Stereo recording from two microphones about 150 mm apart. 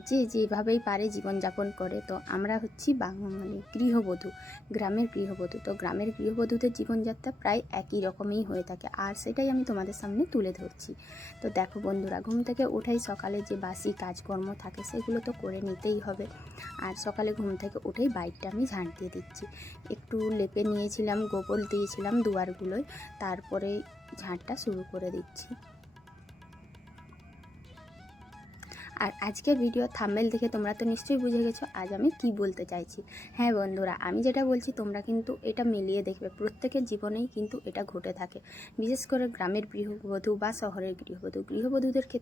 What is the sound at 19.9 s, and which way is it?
A woman's voice, 20° left (ahead or behind).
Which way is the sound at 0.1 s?
20° left (ahead or behind).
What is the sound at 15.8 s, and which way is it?
A woman's voice, 20° left (ahead or behind).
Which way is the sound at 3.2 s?
Centre (ahead or behind).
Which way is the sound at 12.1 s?
20° left (ahead or behind).